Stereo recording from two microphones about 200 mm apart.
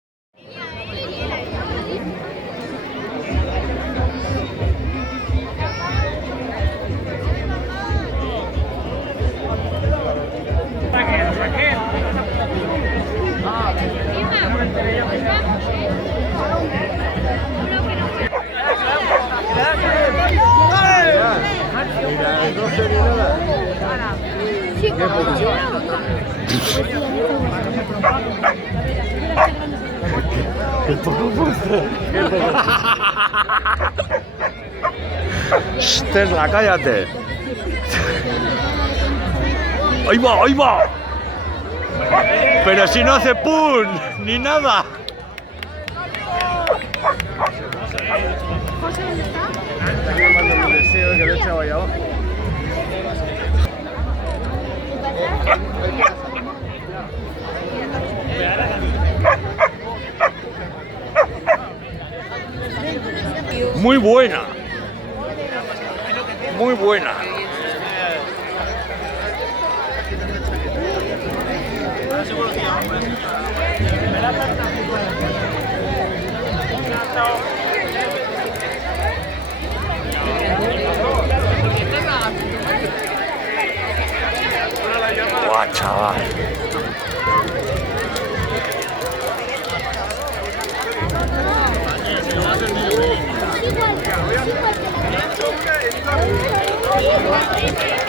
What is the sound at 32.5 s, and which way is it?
Snicker, 20° right (ahead or behind).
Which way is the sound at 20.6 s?
15° left (ahead or behind).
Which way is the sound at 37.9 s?
5° right (ahead or behind).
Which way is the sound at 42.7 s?
5° right (ahead or behind).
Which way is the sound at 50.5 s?
25° left (ahead or behind).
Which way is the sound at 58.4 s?
30° left (ahead or behind).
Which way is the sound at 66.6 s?
5° right (ahead or behind).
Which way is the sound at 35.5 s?
5° right (ahead or behind).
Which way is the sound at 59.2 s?
5° left (ahead or behind).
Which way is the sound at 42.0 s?
30° left (ahead or behind).